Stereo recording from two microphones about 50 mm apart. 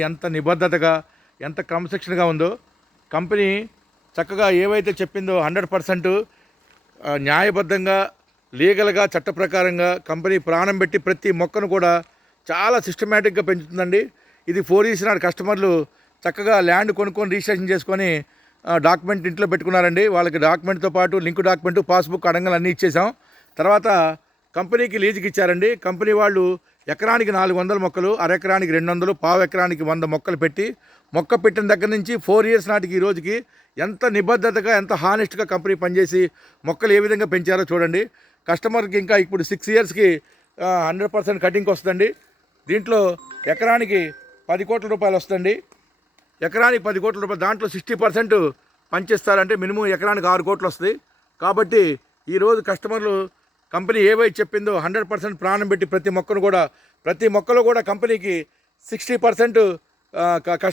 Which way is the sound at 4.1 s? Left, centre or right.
Centre.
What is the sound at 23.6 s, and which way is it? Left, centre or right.
Speech, centre.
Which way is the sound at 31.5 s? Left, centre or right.
Centre.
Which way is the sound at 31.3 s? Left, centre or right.
Centre.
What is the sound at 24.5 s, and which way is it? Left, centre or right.
A man's voice, centre.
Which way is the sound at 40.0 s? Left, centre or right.
Centre.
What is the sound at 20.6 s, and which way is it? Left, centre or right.
Speech, left.